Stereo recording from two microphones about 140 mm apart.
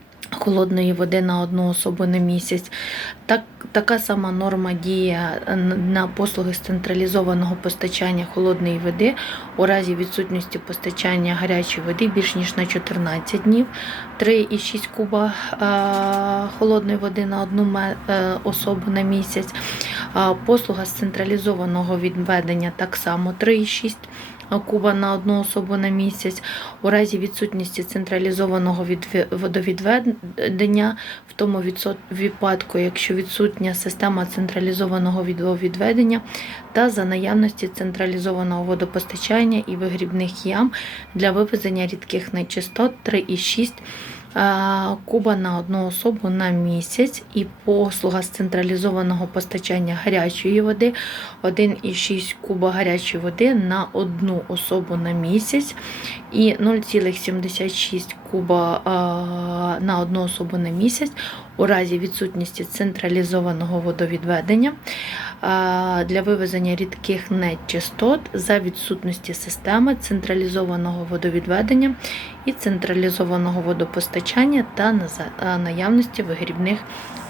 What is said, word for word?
холодної води на одну особу на місяць. Так, така сама норма діє на послуги з централізованого постачання холодної води у разі відсутності постачання гарячої води більш ніж на чотирнадцять днів. три і шість куба холодної води на одну особу на місяць. Послуга з централізованого відведення так само три і шість куба на одну особу на місяць. У разі відсутності централізованого водовідведення, в тому випадку, якщо відсутня система централізованого водовідведення та за наявності централізованого водопостачання і вигрібних ям для вивезення рідких нечистот три і шість куба на одну особу на місяць, і послуга з централізованого постачання гарячої води один і шість куба гарячої води на одну особу на місяць і нуль цілих сімдесят шість куба на одну особу на місяць у разі відсутності централізованого водовідведення для вивезення рідких нечистот за відсутності системи централізованого водовідведення і централізованого водопостачання та наявності вигрібних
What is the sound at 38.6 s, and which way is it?
Speech, centre (ahead or behind).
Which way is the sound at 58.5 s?
5° left (ahead or behind).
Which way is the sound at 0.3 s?
5° left (ahead or behind).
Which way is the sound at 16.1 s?
5° left (ahead or behind).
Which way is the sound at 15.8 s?
20° right (ahead or behind).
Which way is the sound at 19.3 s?
5° left (ahead or behind).